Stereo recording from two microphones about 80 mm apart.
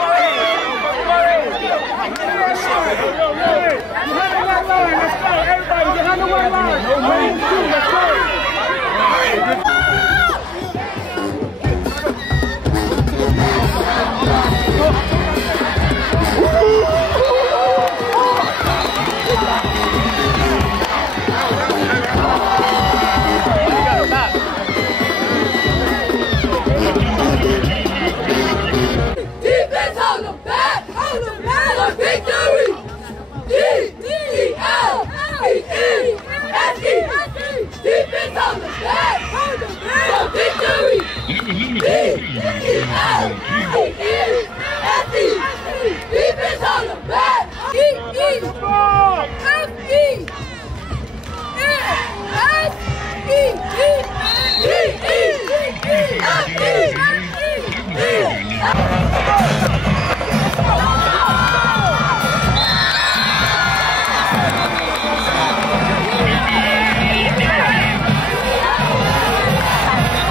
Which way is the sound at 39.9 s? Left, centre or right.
Centre.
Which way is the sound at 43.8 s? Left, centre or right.
Centre.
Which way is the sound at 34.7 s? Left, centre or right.
Centre.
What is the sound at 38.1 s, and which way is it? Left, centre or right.
Battle cry, centre.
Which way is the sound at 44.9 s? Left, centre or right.
Centre.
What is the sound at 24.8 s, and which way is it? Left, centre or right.
Music, centre.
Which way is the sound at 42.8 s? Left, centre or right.
Centre.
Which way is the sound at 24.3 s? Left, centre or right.
Left.